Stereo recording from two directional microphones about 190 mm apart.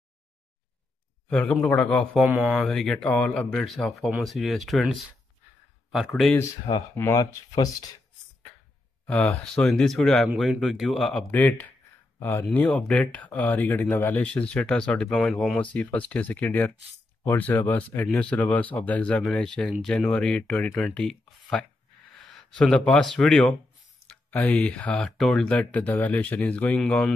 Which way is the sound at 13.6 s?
10° left (ahead or behind).